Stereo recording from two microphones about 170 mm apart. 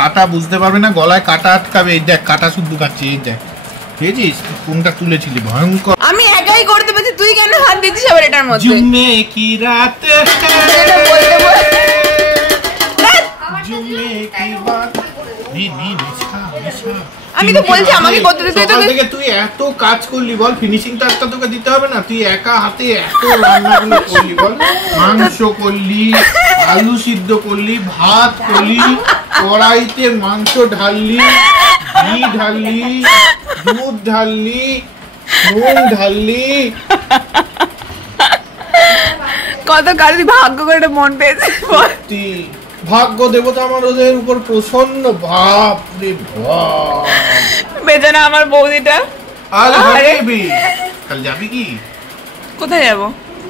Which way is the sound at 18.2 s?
15° right (ahead or behind).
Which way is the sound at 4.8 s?
35° right (ahead or behind).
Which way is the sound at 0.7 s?
30° right (ahead or behind).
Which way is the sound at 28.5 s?
15° left (ahead or behind).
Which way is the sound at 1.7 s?
45° right (ahead or behind).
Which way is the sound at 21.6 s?
20° right (ahead or behind).